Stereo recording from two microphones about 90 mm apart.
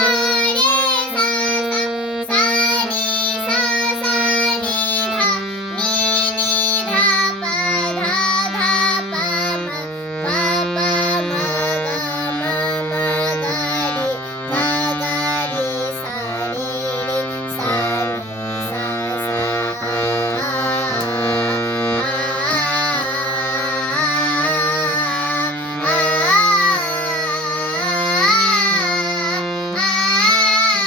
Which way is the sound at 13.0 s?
15° left (ahead or behind).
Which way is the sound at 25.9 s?
20° left (ahead or behind).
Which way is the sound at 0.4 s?
15° left (ahead or behind).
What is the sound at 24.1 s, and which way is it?
Music, 15° left (ahead or behind).